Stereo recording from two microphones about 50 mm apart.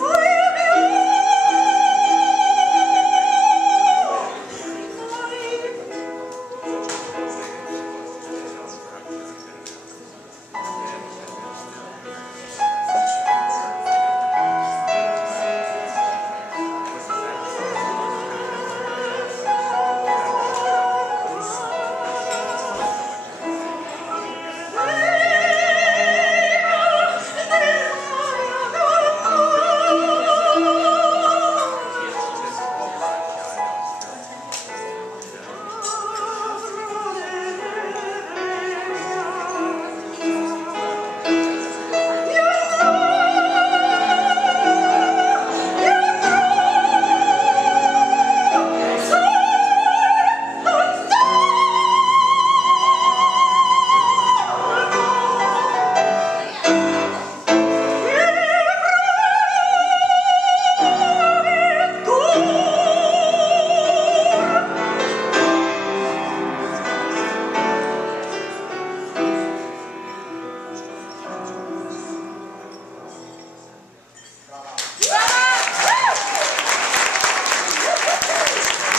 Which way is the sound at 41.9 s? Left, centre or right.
Centre.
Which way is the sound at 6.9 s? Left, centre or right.
Centre.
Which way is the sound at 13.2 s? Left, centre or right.
Centre.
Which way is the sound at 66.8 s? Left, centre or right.
Centre.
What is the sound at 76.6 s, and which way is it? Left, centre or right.
Applause, left.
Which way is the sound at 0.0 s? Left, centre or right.
Centre.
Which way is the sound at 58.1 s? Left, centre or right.
Centre.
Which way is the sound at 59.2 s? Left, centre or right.
Centre.